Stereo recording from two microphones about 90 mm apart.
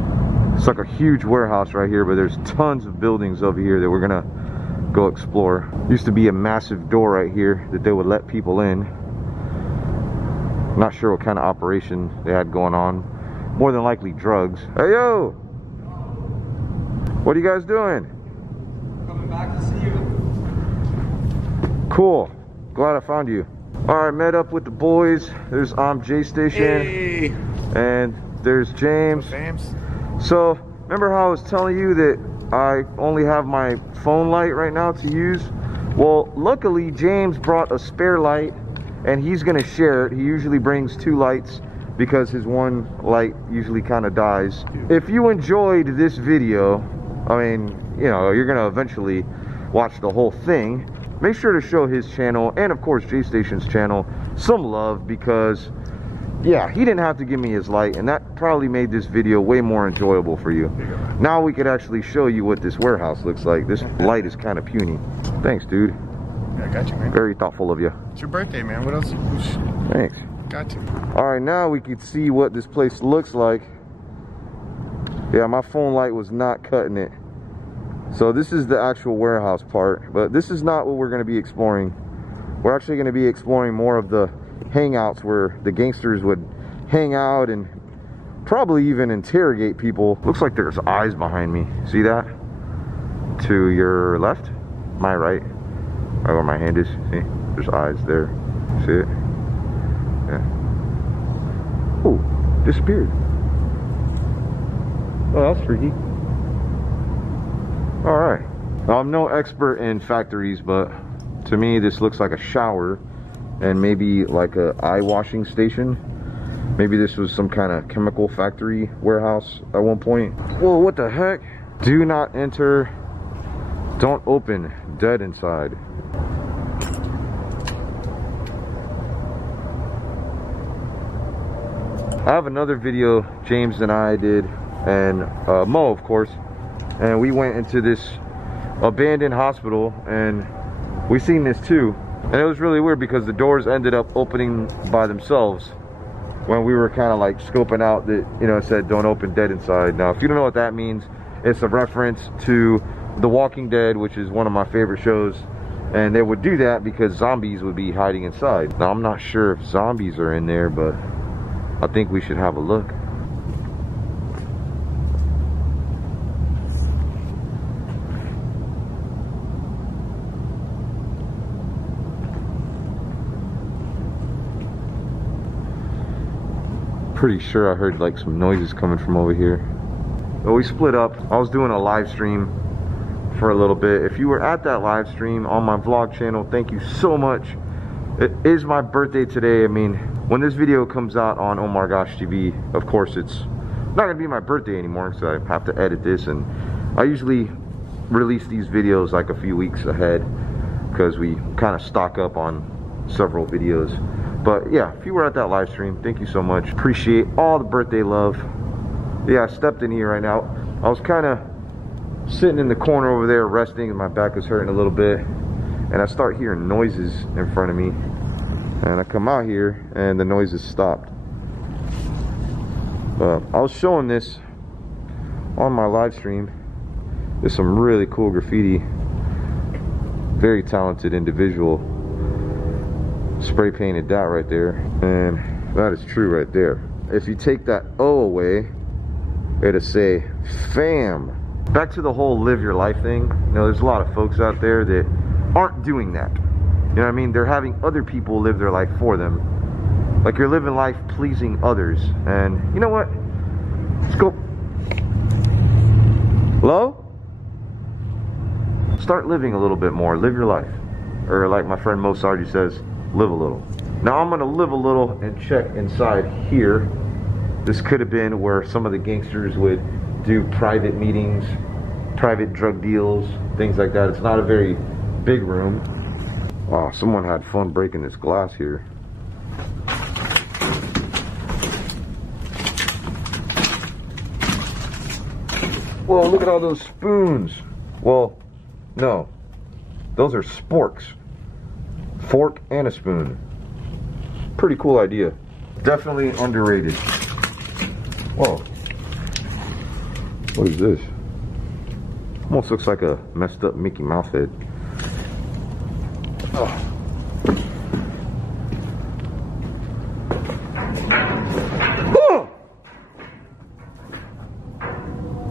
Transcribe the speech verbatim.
It's like a huge warehouse right here, but there's tons of buildings over here that we're gonna go explore. Used to be a massive door right here that they would let people in. Not sure what kind of operation they had going on. More than likely drugs. Hey yo! What are you guys doing? Coming back to see you. Cool. Glad I found you. Alright, met up with the boys. There's um J Station. Hey. And there's James. James. So, remember how I was telling you that I only have my phone light right now to use? Well, luckily James brought a spare light and he's gonna share it. He usually brings two lights because his one light usually kind of dies. If you enjoyed this video, I mean, you know, you're gonna eventually watch the whole thing. Make sure to show his channel and of course J Station's channel some love, because yeah, he didn't have to give me his light, and that probably made this video way more enjoyable for you. Now we could actually show you what this warehouse looks like. This light is kind of puny. Thanks, dude. Yeah, I got you, man. Very thoughtful of you. It's your birthday, man. What else? Thanks. Got you. All right, now we can see what this place looks like. Yeah, my phone light was not cutting it. So this is the actual warehouse part, but this is not what we're going to be exploring. We're actually going to be exploring more of the hangouts where the gangsters would hang out and probably even interrogate people. Looks like there's eyes behind me. See that? To your left, my right, right where my hand is. See, there's eyes there. See it? Yeah. Oh, disappeared. Oh, that's freaky. All right. Now, I'm no expert in factories, but to me this looks like a shower and maybe like a eye washing station. Maybe this was some kind of chemical factory warehouse at one point. Whoa, what the heck? Do not enter. Don't open. Dead inside. I have another video James and I did, and uh, Mo of course, and we went into this abandoned hospital and we seen this too. And it was really weird because the doors ended up opening by themselves when we were kind of like scoping out that, you know, it said don't open, dead inside. Now, if you don't know what that means, it's a reference to The Walking Dead, which is one of my favorite shows. And they would do that because zombies would be hiding inside. Now, I'm not sure if zombies are in there, but I think we should have a look. Pretty sure I heard like some noises coming from over here. But we split up. I was doing a live stream for a little bit. If you were at that live stream on my vlog channel, thank you so much. It is my birthday today. I mean, when this video comes out on Omar Gosh T V, of course it's not gonna be my birthday anymore, so I have to edit this, and I usually release these videos like a few weeks ahead because we kind of stock up on several videos. But yeah, if you were at that live stream, thank you so much. Appreciate all the birthday love. Yeah, I stepped in here right now. I was kind of sitting in the corner over there resting, and my back was hurting a little bit, and I start hearing noises in front of me, and I come out here and the noises stopped. Uh, I was showing this on my live stream. There's some really cool graffiti. Very talented individual spray painted that right there, and that is true right there. If you take that O away, it'll say fam. Back to the whole live your life thing. You know, there's a lot of folks out there that aren't doing that. You know what I mean? They're having other people live their life for them. Like, you're living life pleasing others. And you know what? Let's go. Hello? Start living a little bit more. Live your life. Or like my friend Mo Sardi says, live a little. Now I'm gonna live a little and check inside here. This could have been where some of the gangsters would do private meetings, private drug deals, things like that. It's not a very big room. Oh, someone had fun breaking this glass here. Whoa, look at all those spoons. Well, no, those are sporks. Fork and a spoon. Pretty cool idea. Definitely underrated. Whoa. What is this? Almost looks like a messed up Mickey Mouse head. Oh.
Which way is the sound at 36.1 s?
Centre (ahead or behind).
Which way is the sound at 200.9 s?
Centre (ahead or behind).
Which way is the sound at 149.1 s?
5° left (ahead or behind).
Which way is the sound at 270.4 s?
10° left (ahead or behind).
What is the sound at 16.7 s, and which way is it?
Vehicle, 40° right (ahead or behind).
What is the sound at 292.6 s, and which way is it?
Speech, 15° left (ahead or behind).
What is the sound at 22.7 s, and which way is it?
A man's voice, 20° right (ahead or behind).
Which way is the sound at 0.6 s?
10° right (ahead or behind).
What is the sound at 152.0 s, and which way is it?
Speech, 15° left (ahead or behind).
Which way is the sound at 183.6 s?
Centre (ahead or behind).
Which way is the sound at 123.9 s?
20° left (ahead or behind).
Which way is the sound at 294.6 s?
15° left (ahead or behind).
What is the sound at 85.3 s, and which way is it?
Speech, 35° left (ahead or behind).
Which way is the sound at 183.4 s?
15° left (ahead or behind).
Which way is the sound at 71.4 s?
15° left (ahead or behind).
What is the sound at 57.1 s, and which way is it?
Speech, 5° right (ahead or behind).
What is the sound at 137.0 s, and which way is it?
Speech, 15° right (ahead or behind).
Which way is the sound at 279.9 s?
30° right (ahead or behind).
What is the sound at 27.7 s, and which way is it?
A man's voice, 15° right (ahead or behind).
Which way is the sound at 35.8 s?
20° left (ahead or behind).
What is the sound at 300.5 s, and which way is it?
Speech, 20° left (ahead or behind).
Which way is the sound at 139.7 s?
10° right (ahead or behind).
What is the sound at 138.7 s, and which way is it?
Speech, 5° left (ahead or behind).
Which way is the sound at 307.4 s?
25° left (ahead or behind).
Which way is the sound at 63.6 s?
10° right (ahead or behind).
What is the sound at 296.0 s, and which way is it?
Speech, 25° left (ahead or behind).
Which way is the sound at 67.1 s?
30° right (ahead or behind).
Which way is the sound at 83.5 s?
30° left (ahead or behind).